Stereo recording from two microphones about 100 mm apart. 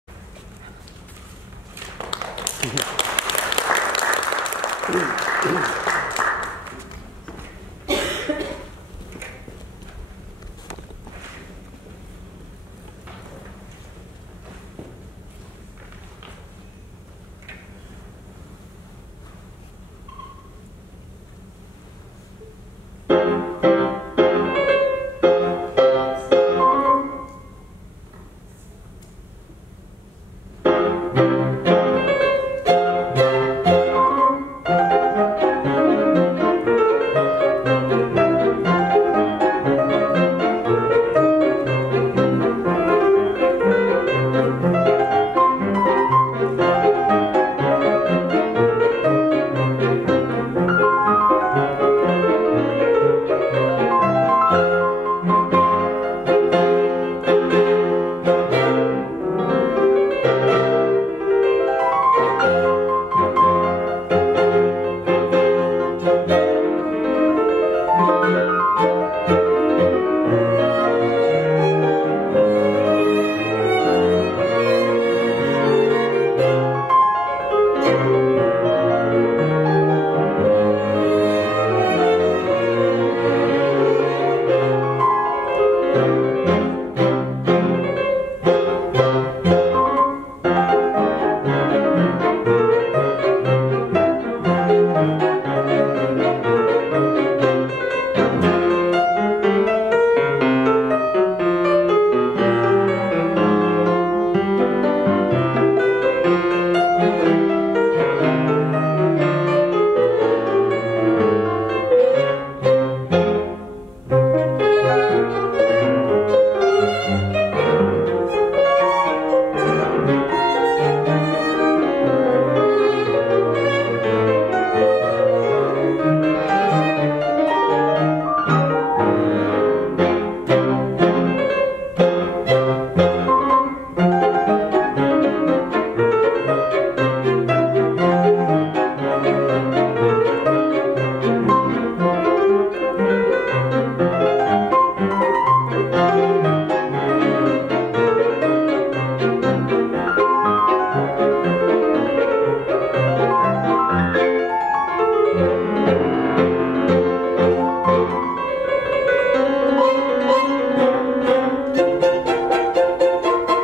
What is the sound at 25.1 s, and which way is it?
Music, 20° right (ahead or behind).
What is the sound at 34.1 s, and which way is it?
Music, 5° right (ahead or behind).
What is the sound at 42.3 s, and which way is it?
Music, 15° right (ahead or behind).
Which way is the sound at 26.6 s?
10° right (ahead or behind).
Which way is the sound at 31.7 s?
5° right (ahead or behind).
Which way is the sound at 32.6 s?
25° right (ahead or behind).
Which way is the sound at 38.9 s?
15° right (ahead or behind).